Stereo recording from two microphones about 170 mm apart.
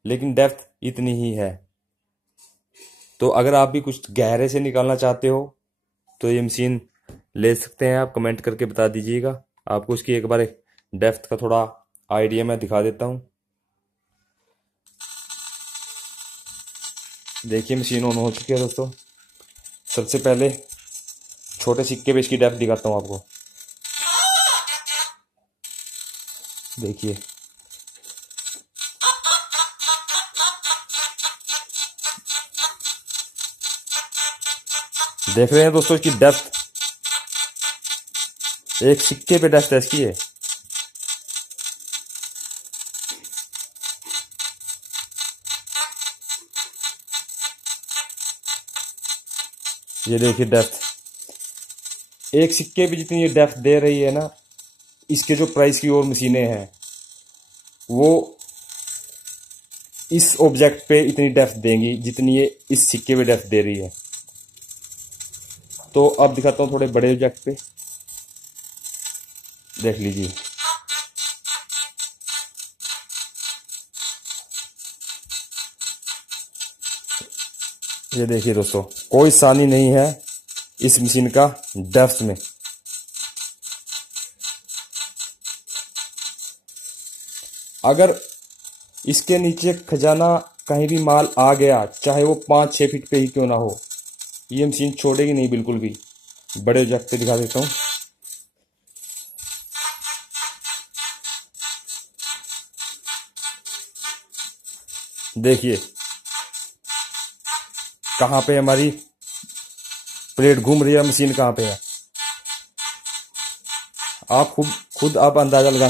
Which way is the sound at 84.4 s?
35° right (ahead or behind).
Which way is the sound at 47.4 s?
40° right (ahead or behind).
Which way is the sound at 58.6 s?
45° right (ahead or behind).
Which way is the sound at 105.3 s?
10° left (ahead or behind).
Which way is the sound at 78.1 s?
25° left (ahead or behind).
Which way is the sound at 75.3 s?
35° right (ahead or behind).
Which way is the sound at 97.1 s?
25° left (ahead or behind).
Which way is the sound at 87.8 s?
30° left (ahead or behind).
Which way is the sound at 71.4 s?
40° right (ahead or behind).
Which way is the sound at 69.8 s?
15° left (ahead or behind).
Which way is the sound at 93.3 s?
45° left (ahead or behind).